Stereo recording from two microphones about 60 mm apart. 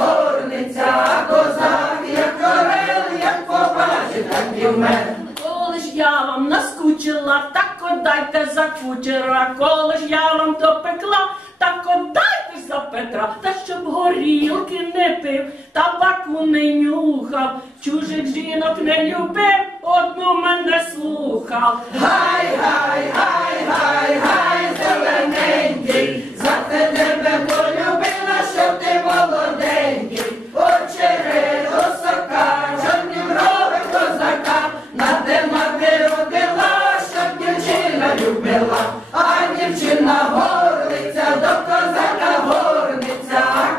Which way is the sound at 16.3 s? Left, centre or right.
Centre.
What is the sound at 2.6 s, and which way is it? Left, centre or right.
Chant, centre.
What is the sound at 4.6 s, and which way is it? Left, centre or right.
Speech, right.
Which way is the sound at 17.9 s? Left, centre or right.
Centre.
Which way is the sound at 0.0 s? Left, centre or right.
Centre.